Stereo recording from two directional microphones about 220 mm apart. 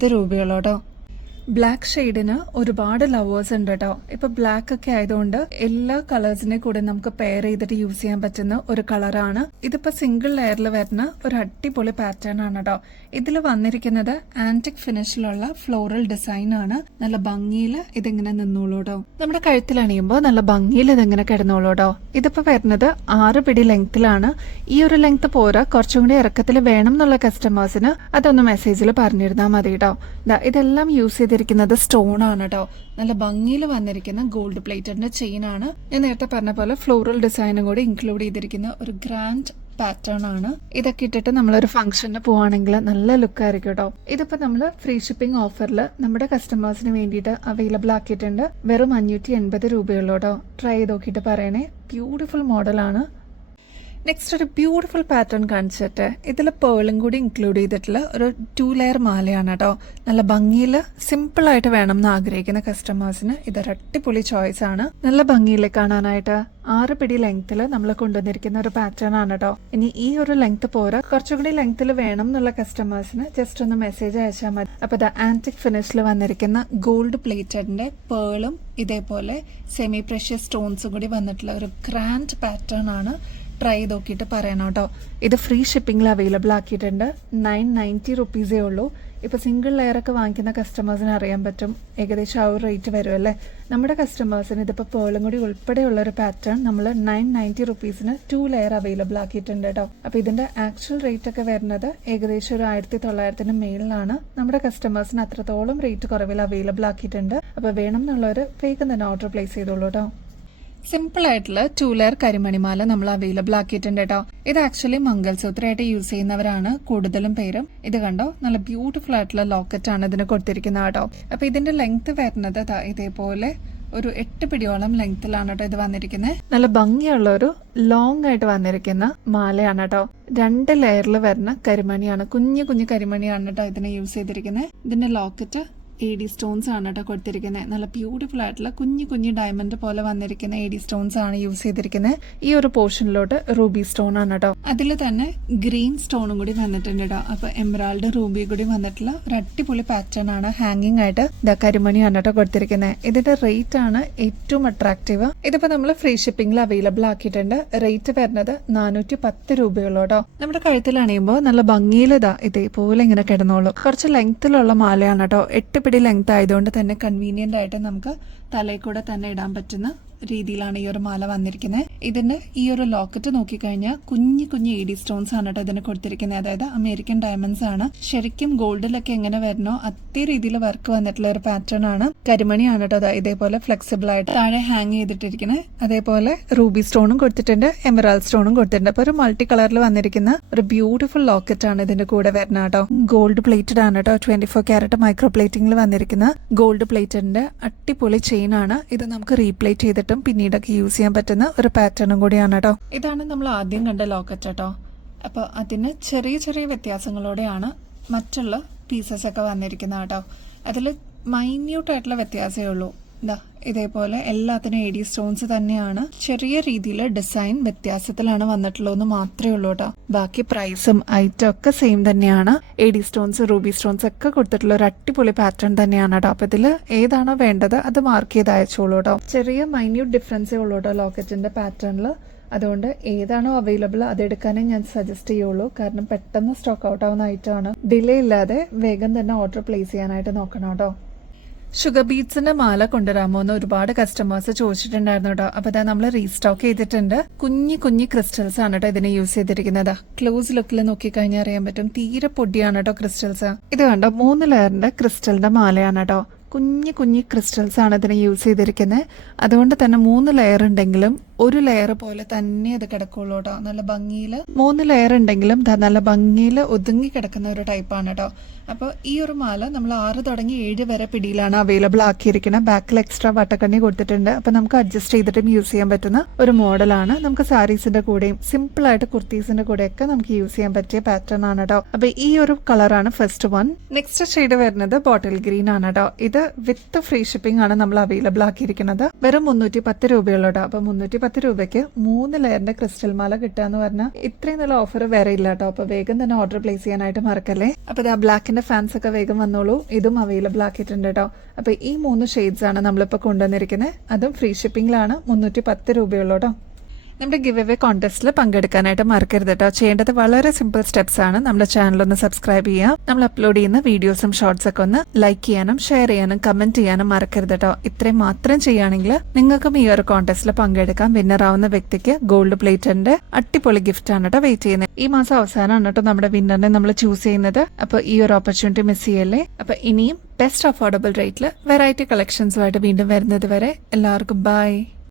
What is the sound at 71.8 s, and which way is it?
A woman's voice, 50° right (ahead or behind).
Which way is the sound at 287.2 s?
60° right (ahead or behind).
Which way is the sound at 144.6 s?
40° right (ahead or behind).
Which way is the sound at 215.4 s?
35° right (ahead or behind).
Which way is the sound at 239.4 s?
45° right (ahead or behind).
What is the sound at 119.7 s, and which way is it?
A woman's voice, 45° right (ahead or behind).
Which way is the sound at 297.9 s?
40° right (ahead or behind).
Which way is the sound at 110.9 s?
40° right (ahead or behind).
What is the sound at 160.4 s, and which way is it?
A woman's voice, 30° right (ahead or behind).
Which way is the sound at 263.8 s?
40° right (ahead or behind).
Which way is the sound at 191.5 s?
45° right (ahead or behind).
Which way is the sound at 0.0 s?
35° right (ahead or behind).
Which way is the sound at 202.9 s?
25° right (ahead or behind).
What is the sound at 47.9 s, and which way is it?
A woman's voice, 50° right (ahead or behind).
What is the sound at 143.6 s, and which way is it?
A woman's voice, 55° right (ahead or behind).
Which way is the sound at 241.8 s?
50° right (ahead or behind).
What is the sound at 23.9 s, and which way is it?
A woman's voice, 55° right (ahead or behind).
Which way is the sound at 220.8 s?
50° right (ahead or behind).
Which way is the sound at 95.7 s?
50° right (ahead or behind).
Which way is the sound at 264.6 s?
55° right (ahead or behind).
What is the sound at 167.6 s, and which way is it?
A woman's voice, 30° right (ahead or behind).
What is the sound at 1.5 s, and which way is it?
A woman's voice, 50° right (ahead or behind).